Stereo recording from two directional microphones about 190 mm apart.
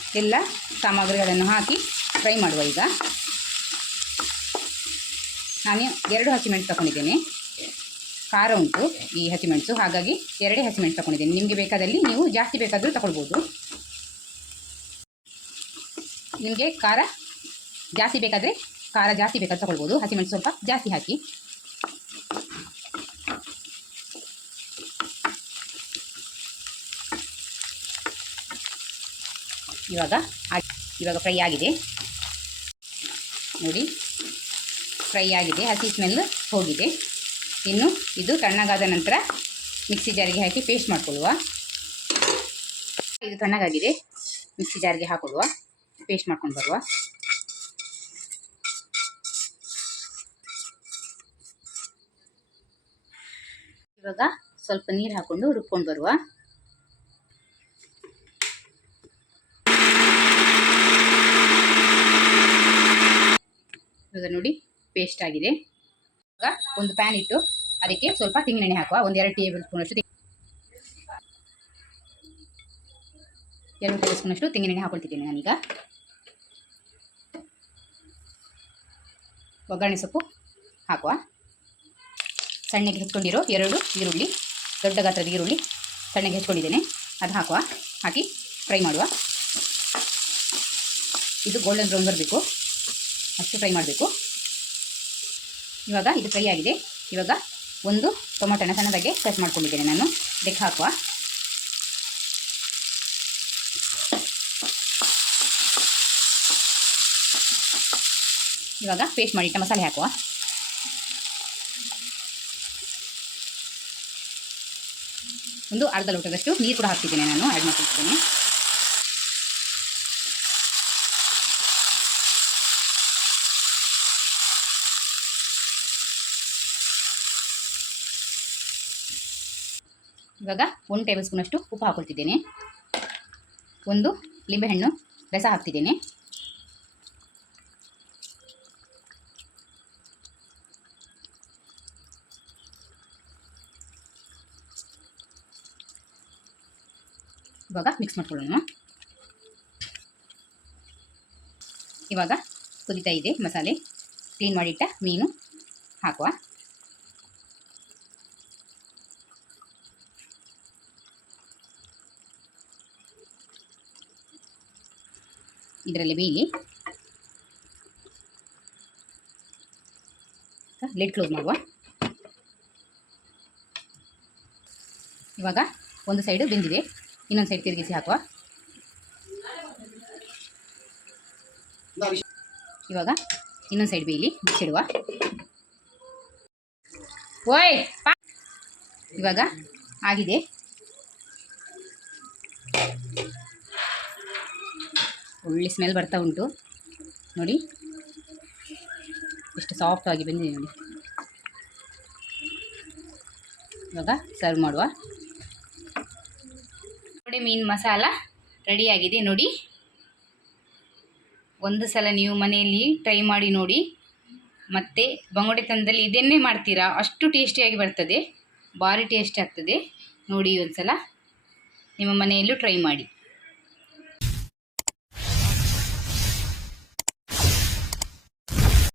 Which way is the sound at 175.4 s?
10° left (ahead or behind).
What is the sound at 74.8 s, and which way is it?
Frying, 15° right (ahead or behind).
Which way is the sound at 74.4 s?
5° left (ahead or behind).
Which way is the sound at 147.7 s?
15° left (ahead or behind).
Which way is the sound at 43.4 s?
5° right (ahead or behind).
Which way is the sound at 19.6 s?
35° left (ahead or behind).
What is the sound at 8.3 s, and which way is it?
Speech, 20° left (ahead or behind).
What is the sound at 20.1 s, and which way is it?
Speech, 20° left (ahead or behind).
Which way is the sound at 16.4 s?
20° left (ahead or behind).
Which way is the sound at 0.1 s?
10° left (ahead or behind).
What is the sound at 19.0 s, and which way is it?
Speech, 20° left (ahead or behind).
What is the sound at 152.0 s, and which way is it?
Speech, centre (ahead or behind).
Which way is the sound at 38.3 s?
10° left (ahead or behind).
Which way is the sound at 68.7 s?
15° right (ahead or behind).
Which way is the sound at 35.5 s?
20° left (ahead or behind).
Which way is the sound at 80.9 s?
10° left (ahead or behind).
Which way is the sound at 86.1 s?
5° right (ahead or behind).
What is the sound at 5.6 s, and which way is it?
Speech, 15° left (ahead or behind).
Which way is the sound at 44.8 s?
15° left (ahead or behind).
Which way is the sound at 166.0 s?
25° left (ahead or behind).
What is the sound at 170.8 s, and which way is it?
Speech, 5° right (ahead or behind).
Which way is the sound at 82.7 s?
10° right (ahead or behind).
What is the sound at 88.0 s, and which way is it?
Speech, 10° left (ahead or behind).